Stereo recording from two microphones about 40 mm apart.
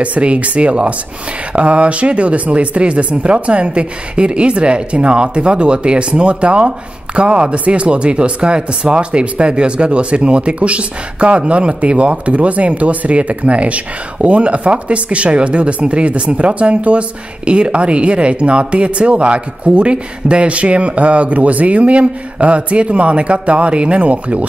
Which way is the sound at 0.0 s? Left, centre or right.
Right.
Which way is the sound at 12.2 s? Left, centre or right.
Right.